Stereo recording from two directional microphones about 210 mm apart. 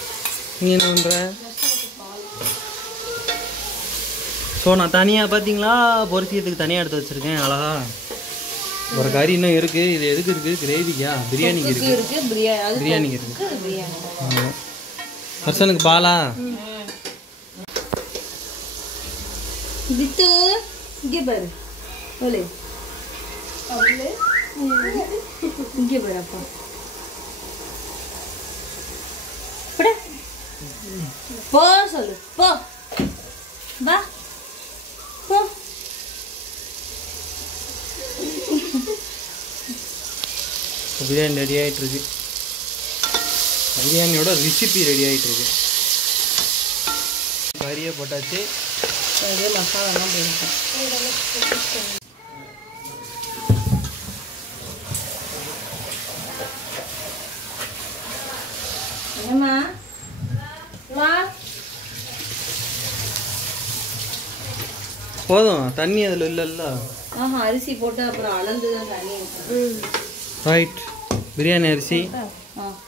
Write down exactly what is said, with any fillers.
நீ என்ன பண்ற? ஸோ நான் தனியாக பார்த்தீங்களா பொரிசியத்துக்கு தனியாக எடுத்து வச்சுருக்கேன். அழகா ஒரு கறி இன்னும் இருக்குது. இது எதுக்கு இருக்குது? கிரேவிக்கா? பிரியாணிக்கு இருக்குது. பிரியாணிக்கு இருக்குது. ஹர்ஷனுக்கு பாலா? வித்து இங்கே பாரு. ஓலே இங்கே பாரு. அப்பா போ சொல்லு. போ வா போ. பிரியாணி ரெடி ஆகிட்டு இருக்கு. பிரியாணியோட ரெசிபி ரெடி ஆகிட்டு இருக்கு. கறியை போட்டாச்சு. அதே மசாலாலாம் போயிருக்கேன். என்னம்மா போதும் தண்ணி அதில் இல்லைல்ல. ஆஹா அரிசி போட்டு அப்புறம் அளந்து தான் தண்ணி. ரைட் பிரியாணி அரிசி.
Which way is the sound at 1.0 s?
20° left (ahead or behind).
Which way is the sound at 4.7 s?
10° left (ahead or behind).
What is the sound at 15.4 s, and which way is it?
Speech, 30° left (ahead or behind).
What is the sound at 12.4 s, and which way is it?
Speech, centre (ahead or behind).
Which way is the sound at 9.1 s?
5° left (ahead or behind).